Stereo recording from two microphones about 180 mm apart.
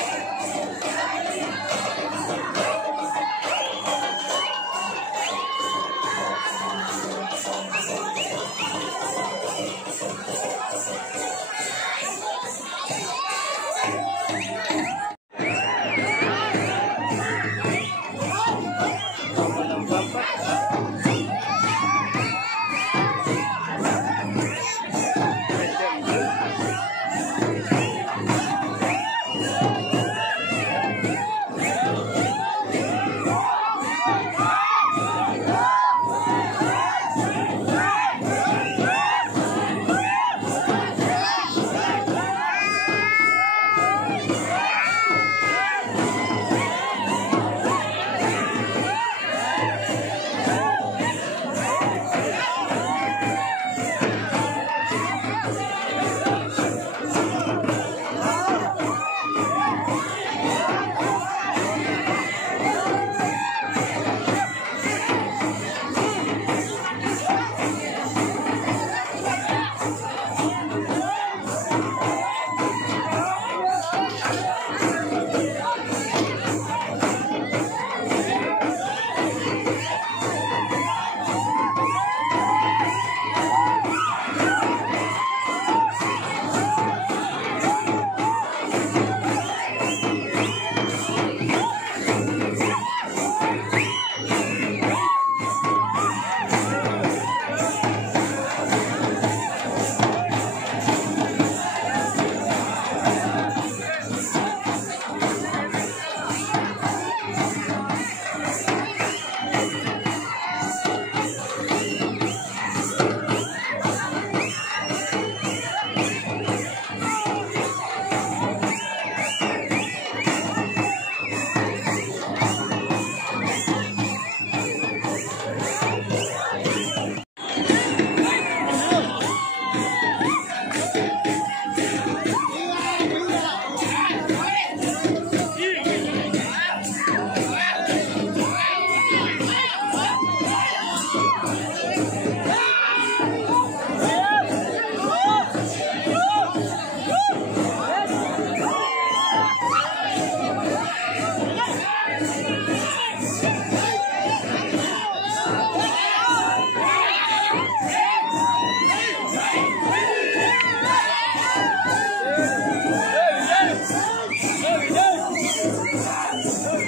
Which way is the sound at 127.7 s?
75° right (ahead or behind).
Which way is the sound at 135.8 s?
60° right (ahead or behind).